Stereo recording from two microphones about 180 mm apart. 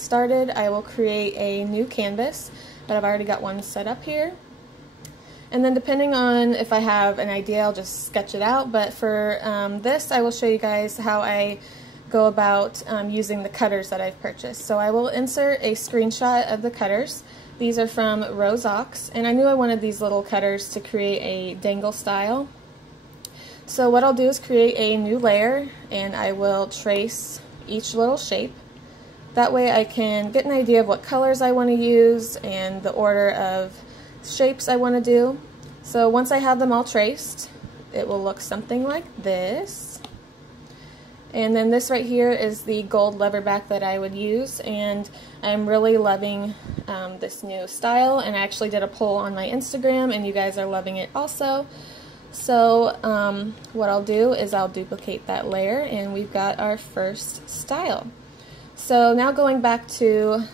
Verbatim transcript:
Started, I will create a new canvas, but I've already got one set up here. And then depending on if I have an idea, I'll just sketch it out. But for um, this, I will show you guys how I go about um, using the cutters that I've purchased. So I will insert a screenshot of the cutters. These are from Rose Ox, and I knew I wanted these little cutters to create a dangle style. So what I'll do is create a new layer, and I will trace each little shape. That way I can get an idea of what colors I want to use and the order of shapes I want to do. So once I have them all traced, it will look something like this. And then this right here is the gold leatherback that I would use, and I'm really loving um, this new style, and I actually did a poll on my Instagram and you guys are loving it also. So um, what I'll do is I'll duplicate that layer and we've got our first style. So now going back to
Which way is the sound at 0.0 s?
25° right (ahead or behind).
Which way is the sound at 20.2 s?
25° right (ahead or behind).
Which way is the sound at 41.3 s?
25° right (ahead or behind).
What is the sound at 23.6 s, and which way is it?
A woman's voice, 25° right (ahead or behind).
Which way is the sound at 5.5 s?
25° right (ahead or behind).